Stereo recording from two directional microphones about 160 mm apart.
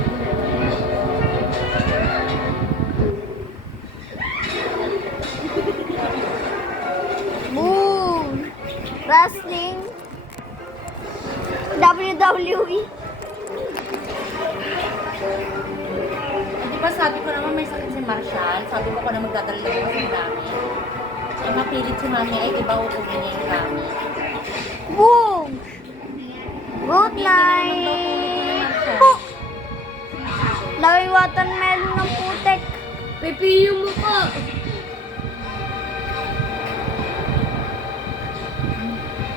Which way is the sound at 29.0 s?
5° left (ahead or behind).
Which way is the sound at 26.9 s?
10° left (ahead or behind).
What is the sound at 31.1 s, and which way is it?
Speech, centre (ahead or behind).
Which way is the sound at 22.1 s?
25° right (ahead or behind).